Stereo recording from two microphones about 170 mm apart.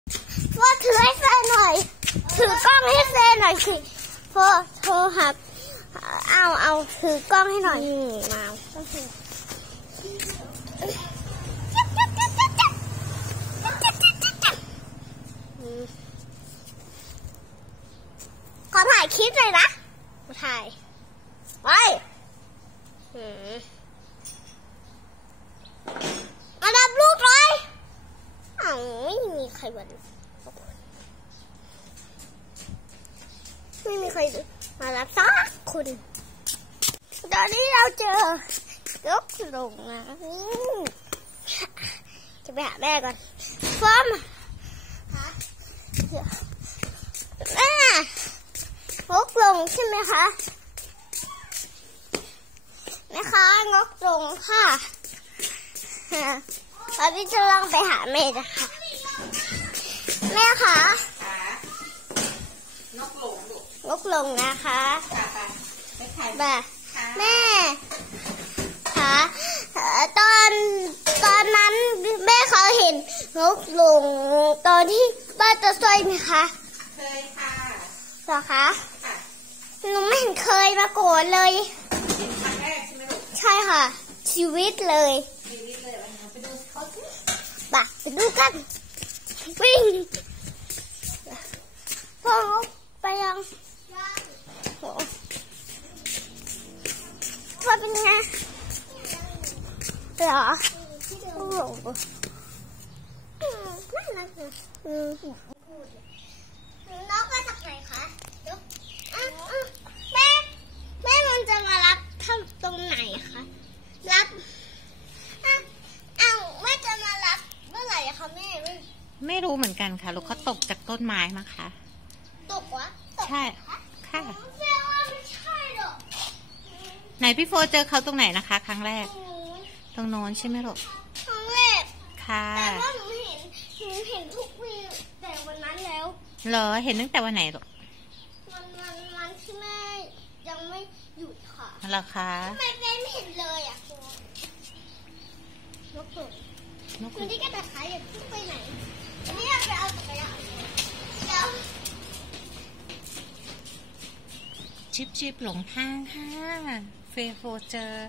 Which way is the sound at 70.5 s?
15° right (ahead or behind).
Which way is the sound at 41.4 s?
5° right (ahead or behind).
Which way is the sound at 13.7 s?
10° right (ahead or behind).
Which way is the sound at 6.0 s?
20° left (ahead or behind).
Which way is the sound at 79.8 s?
5° right (ahead or behind).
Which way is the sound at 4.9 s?
25° right (ahead or behind).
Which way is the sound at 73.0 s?
Centre (ahead or behind).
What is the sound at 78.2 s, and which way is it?
Speech, 15° right (ahead or behind).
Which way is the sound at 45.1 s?
20° right (ahead or behind).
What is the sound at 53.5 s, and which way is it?
A child's voice, 35° left (ahead or behind).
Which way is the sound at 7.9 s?
30° right (ahead or behind).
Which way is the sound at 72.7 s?
10° left (ahead or behind).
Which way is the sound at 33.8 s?
15° left (ahead or behind).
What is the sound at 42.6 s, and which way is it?
A child's voice, 5° right (ahead or behind).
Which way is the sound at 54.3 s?
20° left (ahead or behind).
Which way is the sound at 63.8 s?
5° right (ahead or behind).